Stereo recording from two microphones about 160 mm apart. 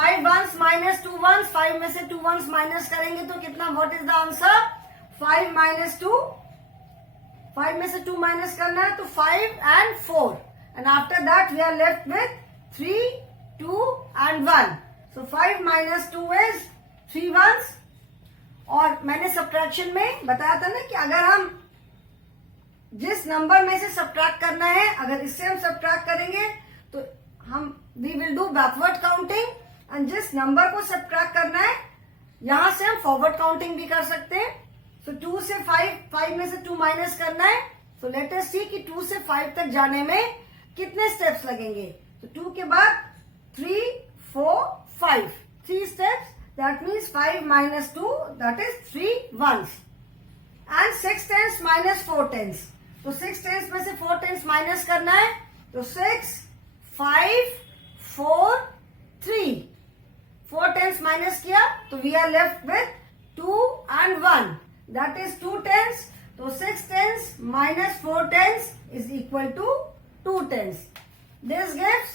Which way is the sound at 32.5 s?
20° right (ahead or behind).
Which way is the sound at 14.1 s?
20° right (ahead or behind).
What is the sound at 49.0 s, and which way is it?
A woman's voice, 20° right (ahead or behind).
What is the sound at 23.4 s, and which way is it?
A woman's voice, 20° right (ahead or behind).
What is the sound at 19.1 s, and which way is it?
A woman's voice, 15° right (ahead or behind).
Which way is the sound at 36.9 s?
15° right (ahead or behind).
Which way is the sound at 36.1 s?
15° right (ahead or behind).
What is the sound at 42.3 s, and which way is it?
A woman's voice, 10° right (ahead or behind).